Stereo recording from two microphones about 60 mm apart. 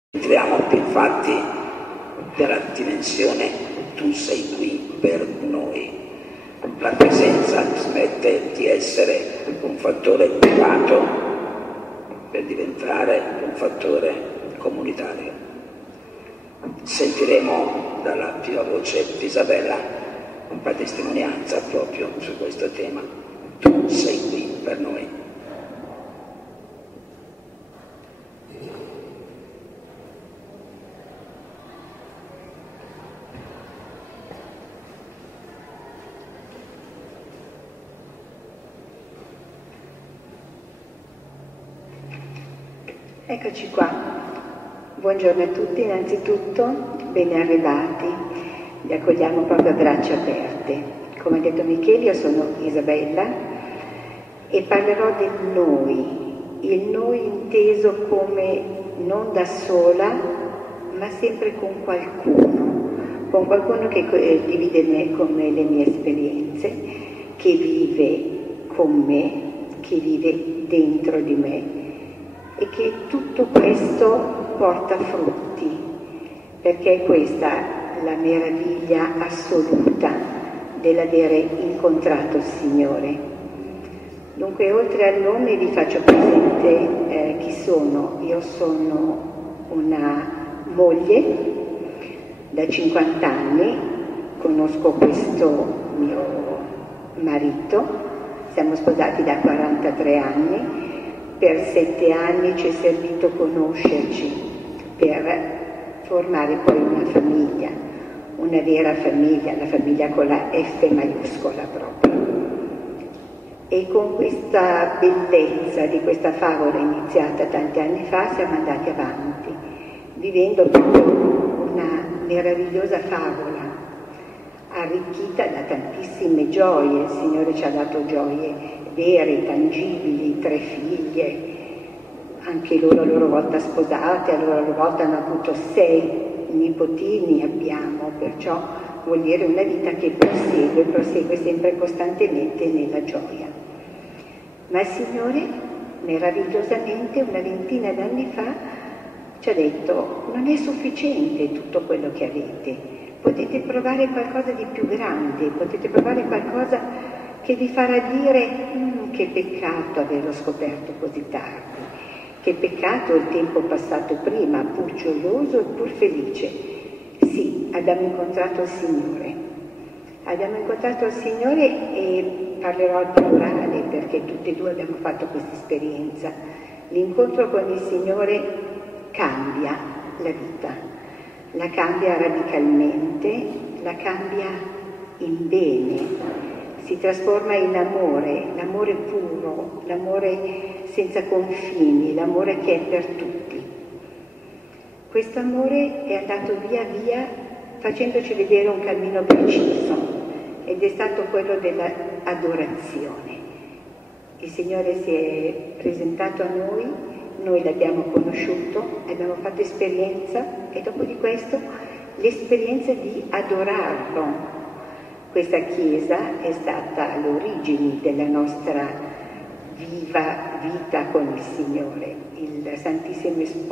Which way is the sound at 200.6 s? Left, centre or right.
Centre.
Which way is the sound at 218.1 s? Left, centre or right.
Centre.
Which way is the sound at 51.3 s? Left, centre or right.
Centre.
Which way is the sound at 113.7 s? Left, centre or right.
Centre.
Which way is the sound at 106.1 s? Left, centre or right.
Right.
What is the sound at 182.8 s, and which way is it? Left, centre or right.
A woman's voice, centre.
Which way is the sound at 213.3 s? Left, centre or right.
Centre.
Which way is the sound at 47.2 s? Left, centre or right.
Centre.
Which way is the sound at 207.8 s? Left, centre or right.
Centre.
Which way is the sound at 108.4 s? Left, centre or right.
Centre.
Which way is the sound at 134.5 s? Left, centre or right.
Centre.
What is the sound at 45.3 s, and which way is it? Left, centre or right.
Speech, centre.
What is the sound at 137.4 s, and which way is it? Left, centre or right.
Speech, centre.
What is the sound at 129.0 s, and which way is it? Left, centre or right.
A woman's voice, centre.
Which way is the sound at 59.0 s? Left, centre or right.
Centre.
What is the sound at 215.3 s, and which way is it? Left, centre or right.
A man's voice, centre.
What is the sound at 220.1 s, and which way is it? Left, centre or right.
A man's voice, centre.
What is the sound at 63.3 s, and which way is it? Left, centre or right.
Speech, centre.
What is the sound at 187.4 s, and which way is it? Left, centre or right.
A woman's voice, centre.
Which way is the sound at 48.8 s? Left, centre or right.
Centre.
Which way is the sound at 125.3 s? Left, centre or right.
Centre.